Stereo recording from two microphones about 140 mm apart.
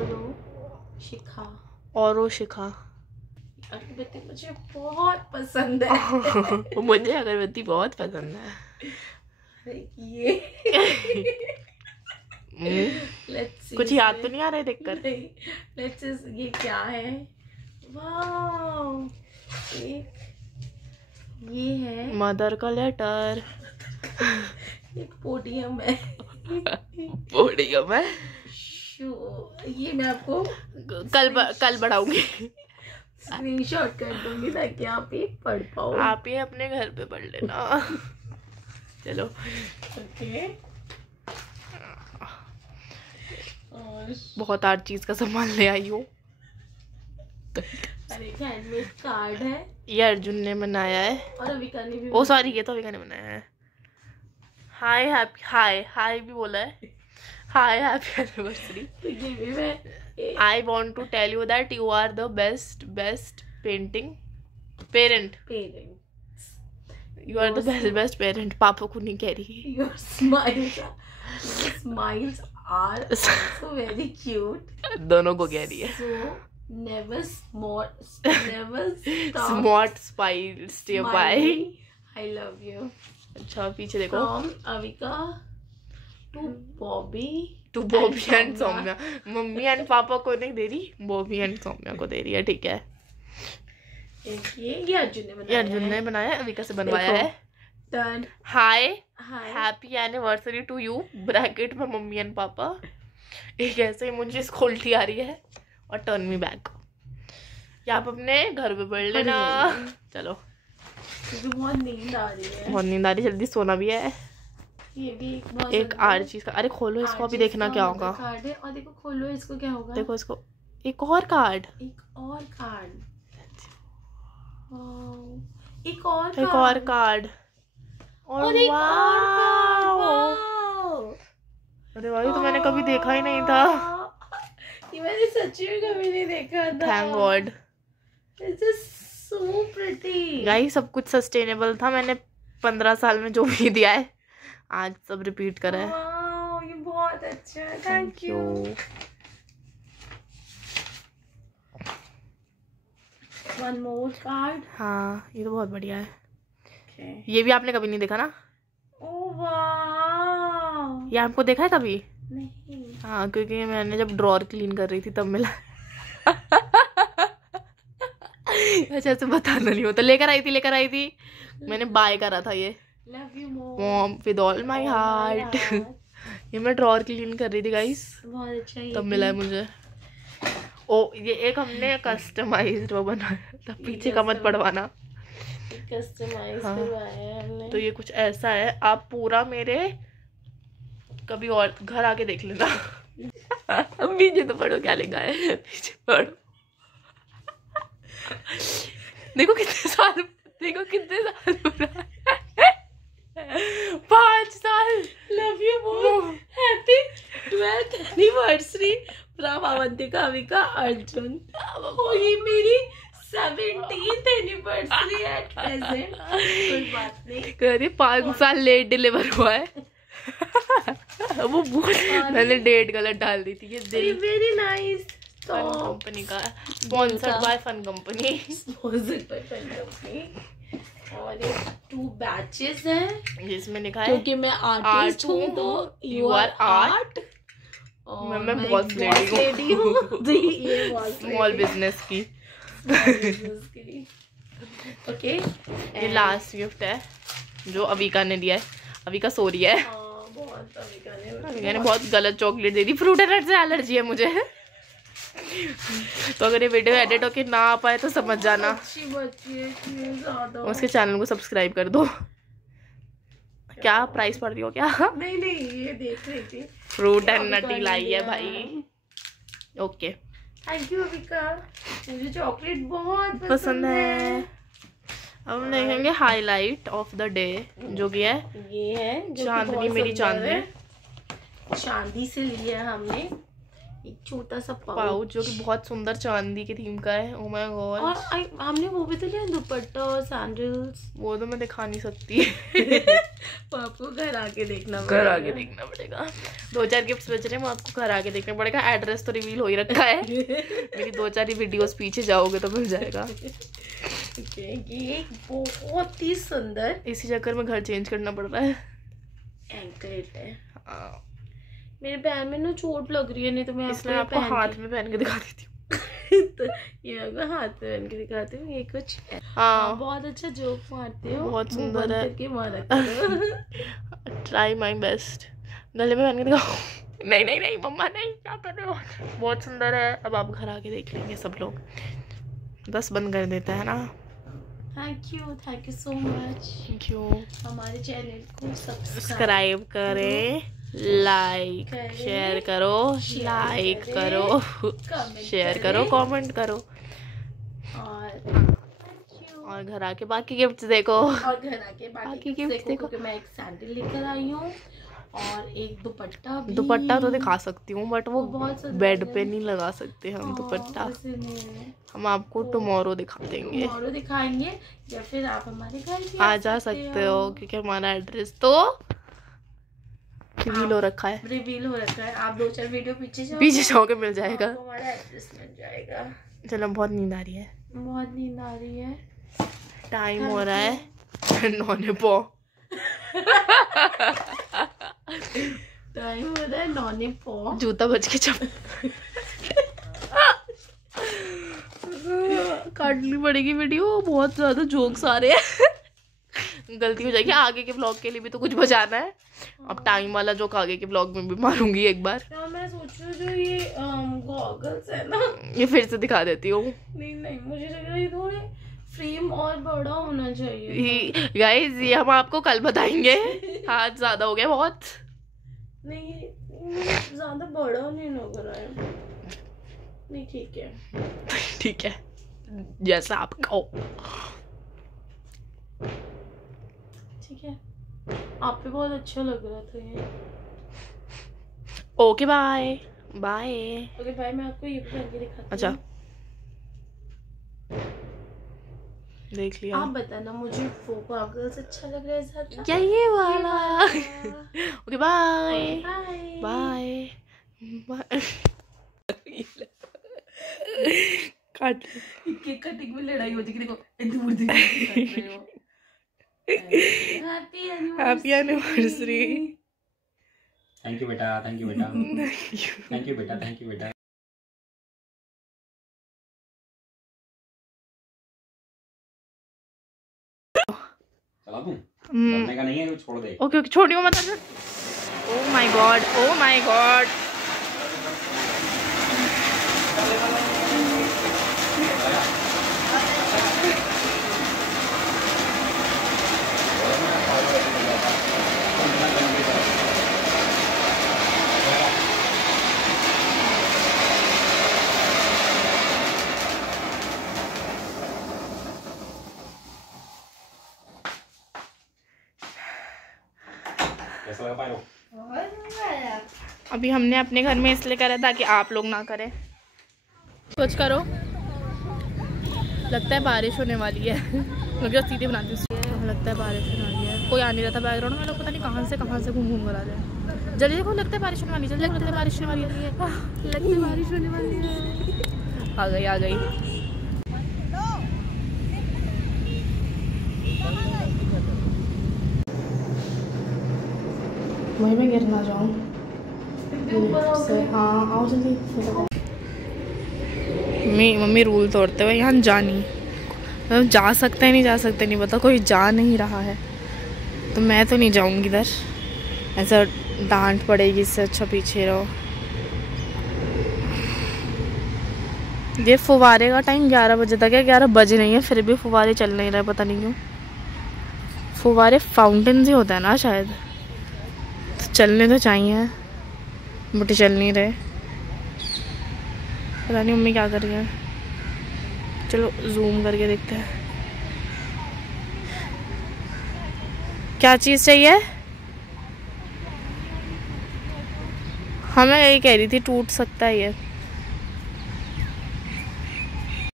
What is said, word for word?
शिखा औरो शिखा अगरबत्ती मुझे बहुत पसंद है। मुझे अगरबत्ती बहुत पसंद है। ये कुछ याद तो नहीं आ रहा है देखकर? लेट्स ये क्या है? वाव, एक ये है मदर का लेटर। एक पोडियम है। पोडियम है। ये मैं आपको कल ब, कल बढ़ाऊंगी, स्क्रीनशॉट कर दूंगी ताकि आप ही पढ़ पाओ। आप ही अपने घर पे पढ़ लेना। चलो ओके। और बहुत हर चीज का सामान ले आई हो। अरे हैंडमेड कार्ड है, ये अर्जुन ने बनाया है और अविका ने भी। ओ सॉरी, ये तो अविका ने बनाया है। हाय हैप्पी, हाय हाय भी बोला है। Hi happy anniversary. ये भी मैं I want to tell you that you are the best best painting parent parents you are the best best parent. पापा को नहीं कह रही। Your smiles smiles are also very cute. दोनों को कह रही है। so, never smart never stop smart smile stay by I love you। अच्छा पीछे देखो। from Avika to Bobby to Bobby and Saumya. Mummy and पापा को नहीं दे रही, बॉबी एंड सौम्या को दे रही है। ठीक है। ये ये अर्जुन ने बनाया, अर्जुन ने बनाया, अविका से बनवाया है। Done. Hi happy anniversary to you, bracket में मम्मी एंड पापा। एक ऐसे ही मुझे स्कूल्टी आ रही है और टर्न मी बैक। या आप अपने घर पे पढ़ लेना। चलो बहुत नींद आ रही है, बहुत नींद आ रही है, जल्दी सोना भी है। ये भी एक, एक आर चीज का। अरे खोलो इसको, अभी देखना क्या होगा। कार्ड है और देखो, खोलो इसको क्या होगा। देखो इसको, एक और कार्ड, एक और कार्ड, एक और एक और कार्ड और एक और। अरे भाई, तो मैंने कभी देखा ही नहीं था। ये मैंने सच्ची में कभी नहीं देखा था। Thank God. It's just so pretty. Guys, सब कुछ सस्टेनेबल था। मैंने पंद्रह साल में जो भी दिया है आज सब रिपीट करा है। वाओ, ये बहुत अच्छा है। Thank you. One more card. हाँ, ये तो बहुत बढ़िया है। okay. ये भी आपने कभी नहीं देखा ना? ओह वाह, ये आपको देखा है कभी? नहीं। हाँ, क्योंकि मैंने जब ड्रॉर क्लीन कर रही थी तब मिला। अच्छा, ऐसे बताना नहीं होता। लेकर आई थी लेकर आई थी मैंने बाय करा था ये। Love you mom with all my heart. ये मैं ड्रॉर क्लीन कर रही थी गाइस, बहुत अच्छा तब मिला है मुझे। ओ, ये एक हमने कस्टमाइज्ड वो बनाया था, पीछे का मत पड़वाना। कस्टमाइज हाँ। करवाया हमने। तो ये कुछ ऐसा है, आप पूरा मेरे कभी और घर आके देख लेना। पीछे तो पढ़ो क्या लिखा है, पीछे पढ़ो। देखो कितने साल, देखो कितने साल पूरा पाँच साल। लव यू मोम, happy twelfth anniversary from Avantika Avika Arjun. ये मेरी सेवनटीन्थ एनिवर्सरी एट प्रेजेंट। कोई बात नहीं, कह पाँच साल लेट डिलीवर हुआ है। वो मैंने डेट गलत डाल दी थी। ये वेरी नाइस, फन कंपनी का, sponsored by fun company, sponsored by fun company. और ये टू बैचेस हैं जिसमें लिखा है क्योंकि मैं आर्टिस्ट हूँ तो यू आर आर्ट। मैं मैं बॉस लेडी हूँ तो ये स्मॉल बिजनेस की। ओके, ये लास्ट गिफ्ट है जो अविका ने दिया है। अविका सो रही है। बहुत अविका ने अविका ने बहुत गलत chocolate they the. Fruit and nut से एलर्जी है मुझे। तो अगर ये वीडियो एडिट होके ना आ पाए तो समझ जाना। अच्छी बच्ची है, उसके चैनल को सब्सक्राइब कर दो। क्या प्राइस पड़ रही हो क्या? नहीं नहीं, ये देख रही थी। फ्रूट एंड नटी लाई है भाई। ओके, थैंक यू अविका, मुझे चॉकलेट बहुत पसंद है। अब हम देखेंगे हाईलाइट ऑफ द डे, जो कि है ये है चांदनी मेरी चांदनी। चांदी से लिया हमने एक छोटा सा पाउच जो कि बहुत सुंदर चांदी के थीम का है। Oh my God. और हमने वो भी तो लिया दुपट्टा और सैंडल्स। वो तो मैं दिखा नहीं सकती। वो आपको घर आके देखना घर आके देखना पड़ेगा। दो चार गिफ्ट्स बच रहे हैं, वो आपको घर आके देखना पड़ेगा। एड्रेस तो रिवील हो ही रखा है। मेरी दो चार वीडियोस पीछे जाओगे तो मिल जाएगा। ये बहुत ही सुंदर, इसी चक्कर में घर चेंज करना पड़ रहा है। एंकलेट है। हाँ मेरे पैर में ना चोट लग रही है, नहीं तो मैं इसमें आपको हाथ में पहन के दिखा देती हूँ। तो ये मैं हाथ में पहन के दिखाती हूँ। ये कुछ हाँ बहुत अच्छा जोक मारती हूँ, बहुत सुंदर है करके मारा करो। Try my best. गले में पहन के दिखाओ। नहीं नहीं नहीं मम्मा नहीं, क्या कर रहे हो। बहुत सुंदर है। अब आप घर आके देख लेंगे सब लोग। बस बंद कर देता है ना। Thank you thank you so much. Thank you. हमारे चैनल को सब्सक्राइब करें, लाइक शेयर करो, लाइक करो, शेयर करो, कमेंट करो और और घर आके बाकी गिफ्ट्स देखो। और घर आके बाकी गिफ्ट्स देखो कि मैं एक सैंडल लेकर आई हूँ और एक दुपट्टा भी। दुपट्टा तो दिखा सकती हूँ बट वो बहुत बेड पे नहीं लगा सकते हम दुपट्टा। हम आपको टुमारो दिखा देंगे, टुमारो दिखाएंगे या फिर आप हमारे घर आ जा सकते हो क्योंकि हमारा एड्रेस तो रिवील हो रखा है। रिवील हो रखा है। आप दो चार वीडियो पीछे जाओ, पीछे जाओगे मिल जाएगा, हमारा एड्रेस मिल जाएगा। चलो बहुत नींद आ रही है, बहुत नींद आ रही है। टाइम हो रहा है नौने पौ टाइम हो रहा है नौने पौ। जूता बज के चप काटनी पड़ेगी वीडियो, बहुत ज्यादा जोक्स आ रहे हैं। गलती हो जाएगी। आगे के ब्लॉग के लिए भी तो कुछ बचाना है। अब टाइम वाला जोक आगे के ब्लॉग में भी मारूंगी एक बार। तो मैं सोच रही हूँ जो ये गॉगल्स है ना, ये फिर से दिखा देती हूँ। नहीं नहीं मुझे लग रहा है थोड़े फ्रेम और बड़ा होना चाहिए। गाइस ये हम आपको कल बताएंगे। हाथ ज्यादा हो गया बहुत। नहीं ज्यादा बड़ा नहीं लग रहा है। नहीं ठीक है ठीक है जैसा आप कहो। ठीक है आप पे बहुत अच्छा लग रहा था ये। Okay bye bye. Okay bye. मैं आपको ये पहन के दिखाती हूँ। अच्छा देख लिया। आप बताना मुझे वो गॉगल्स अच्छा लग रहा है ज्यादा क्या ये वाला। Okay bye bye bye. काट केक कटिंग में लड़ाई हो जाएगी। देखो दूर देखो। Happy anniversary. थैंक यू बेटा, थैंक यू बेटा, थैंक यू बेटा, थैंक यू बेटा। चला दूं? करने का नहीं है कुछ, छोड़ दे। ओके ओके छोड़ियो मत। Oh my God, oh my God. अभी हमने अपने घर में इसलिए करा ताकि आप लोग ना करें। कुछ करो। लगता है बारिश होने वाली है क्योंकि सीधी बनाती हूँ। लगता है बारिश होने वाली है। कोई आ नहीं रहता बैकग्राउंड में। लोग पता नहीं कहाँ से कहाँ से घूम घूम कर आ जाए। जल्दी देखो लगता है बारिश होने वाली है। जल्दी लगता है बारिश होने वाली है। लगता है बारिश होने वाली है। आ गई आ गई। वहीं मैं गिर ना जाऊँ से। हाँ आओ जल्दी। मम्मी मम्मी रूल तोड़ते हुए यहाँ जा नहीं, मतलब जा सकते नहीं जा सकते नहीं पता, कोई जा नहीं रहा है तो मैं तो नहीं जाऊँगी इधर। ऐसा डांट पड़ेगी, इससे अच्छा पीछे रहो। ये फुवारे का टाइम ग्यारह बजे तक है। ग्यारह बजे नहीं है फिर भी फुवारे चल नहीं रहे, पता नहीं क्यों। फुवारे फाउंटेन से होता है ना शायद, तो चलने तो चाहिए बट चल नहीं रहे। पता नहीं मम्मी क्या कर रही है। चलो जूम करके देखते हैं क्या चीज़ चाहिए। हाँ मैं यही कह रही थी टूट सकता है ये।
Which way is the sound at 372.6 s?
5° right (ahead or behind).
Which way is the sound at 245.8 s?
10° left (ahead or behind).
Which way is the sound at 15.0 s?
25° left (ahead or behind).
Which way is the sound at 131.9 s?
10° right (ahead or behind).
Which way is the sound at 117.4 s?
5° right (ahead or behind).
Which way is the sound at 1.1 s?
15° left (ahead or behind).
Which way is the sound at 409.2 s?
20° left (ahead or behind).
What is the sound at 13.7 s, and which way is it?
Speech, 15° right (ahead or behind).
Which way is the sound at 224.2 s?
15° left (ahead or behind).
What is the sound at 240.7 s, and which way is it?
Speech, centre (ahead or behind).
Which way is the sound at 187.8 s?
10° right (ahead or behind).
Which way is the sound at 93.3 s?
5° right (ahead or behind).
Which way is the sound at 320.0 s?
35° left (ahead or behind).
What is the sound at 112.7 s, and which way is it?
A woman's voice, centre (ahead or behind).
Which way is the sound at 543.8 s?
10° left (ahead or behind).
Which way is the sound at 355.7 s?
30° left (ahead or behind).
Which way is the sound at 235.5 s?
45° left (ahead or behind).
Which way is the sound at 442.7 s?
5° right (ahead or behind).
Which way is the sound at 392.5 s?
15° left (ahead or behind).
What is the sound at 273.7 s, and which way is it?
A child's voice, 5° right (ahead or behind).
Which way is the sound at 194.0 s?
5° right (ahead or behind).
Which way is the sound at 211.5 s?
5° right (ahead or behind).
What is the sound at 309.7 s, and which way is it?
Speech, 15° left (ahead or behind).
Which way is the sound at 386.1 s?
20° left (ahead or behind).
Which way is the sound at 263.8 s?
5° left (ahead or behind).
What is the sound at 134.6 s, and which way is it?
A woman's voice, 20° left (ahead or behind).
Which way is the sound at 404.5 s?
10° left (ahead or behind).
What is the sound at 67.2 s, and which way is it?
A woman's voice, 5° right (ahead or behind).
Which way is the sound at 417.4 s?
25° left (ahead or behind).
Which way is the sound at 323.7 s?
5° right (ahead or behind).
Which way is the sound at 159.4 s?
15° left (ahead or behind).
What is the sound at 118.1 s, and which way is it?
Speech, 15° left (ahead or behind).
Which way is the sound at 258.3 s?
Centre (ahead or behind).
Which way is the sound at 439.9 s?
25° left (ahead or behind).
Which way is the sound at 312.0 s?
20° left (ahead or behind).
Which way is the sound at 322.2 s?
20° left (ahead or behind).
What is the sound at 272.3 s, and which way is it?
Speech, 20° left (ahead or behind).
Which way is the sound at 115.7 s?
10° right (ahead or behind).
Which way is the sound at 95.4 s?
Centre (ahead or behind).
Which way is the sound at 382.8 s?
20° left (ahead or behind).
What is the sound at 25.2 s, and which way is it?
Speech, 25° left (ahead or behind).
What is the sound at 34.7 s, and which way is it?
Speech, 10° left (ahead or behind).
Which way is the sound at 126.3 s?
15° right (ahead or behind).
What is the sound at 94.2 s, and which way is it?
Speech, 15° left (ahead or behind).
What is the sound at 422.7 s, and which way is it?
Speech, 5° right (ahead or behind).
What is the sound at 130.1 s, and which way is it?
Speech, 45° left (ahead or behind).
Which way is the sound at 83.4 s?
10° right (ahead or behind).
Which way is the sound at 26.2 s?
5° right (ahead or behind).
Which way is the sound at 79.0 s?
5° right (ahead or behind).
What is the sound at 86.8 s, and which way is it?
A woman's voice, 20° left (ahead or behind).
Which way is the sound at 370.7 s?
5° right (ahead or behind).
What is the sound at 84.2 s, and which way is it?
A woman's voice, 25° left (ahead or behind).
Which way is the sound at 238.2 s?
Centre (ahead or behind).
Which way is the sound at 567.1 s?
20° left (ahead or behind).